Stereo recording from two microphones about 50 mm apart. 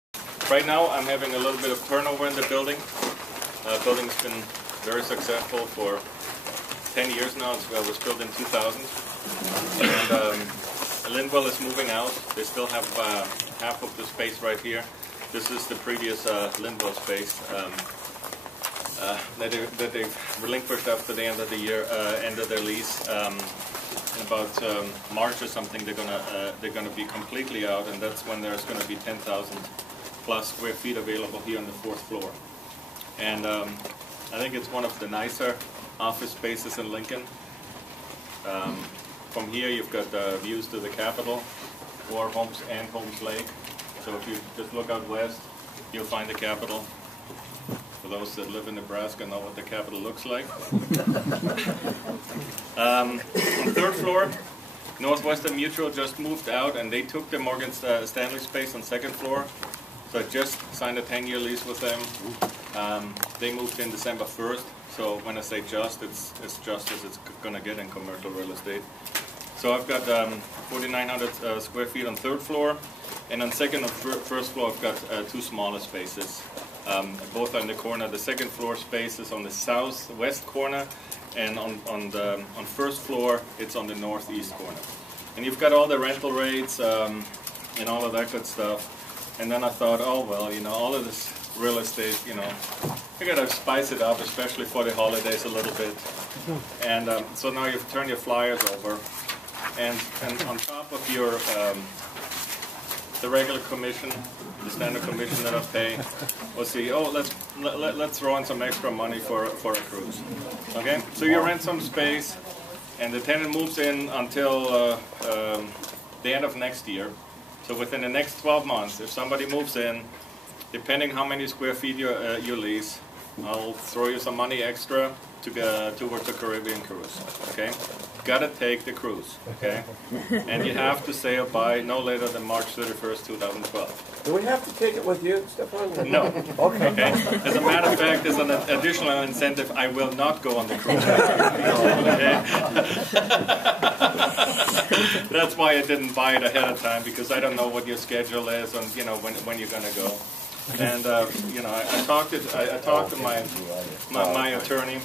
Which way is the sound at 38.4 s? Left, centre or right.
Centre.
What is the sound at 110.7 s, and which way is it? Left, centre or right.
Speech, centre.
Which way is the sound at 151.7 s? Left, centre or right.
Centre.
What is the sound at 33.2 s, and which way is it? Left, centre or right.
Speech, centre.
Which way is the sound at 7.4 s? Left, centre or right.
Centre.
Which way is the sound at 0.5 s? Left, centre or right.
Centre.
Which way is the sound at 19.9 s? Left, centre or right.
Centre.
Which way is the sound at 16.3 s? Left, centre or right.
Left.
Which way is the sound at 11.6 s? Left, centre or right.
Left.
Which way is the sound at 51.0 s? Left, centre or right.
Left.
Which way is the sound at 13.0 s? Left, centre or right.
Centre.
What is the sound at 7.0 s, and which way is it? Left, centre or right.
Speech, right.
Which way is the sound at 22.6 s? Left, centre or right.
Centre.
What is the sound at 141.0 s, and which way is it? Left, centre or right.
Speech, left.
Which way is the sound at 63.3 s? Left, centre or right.
Centre.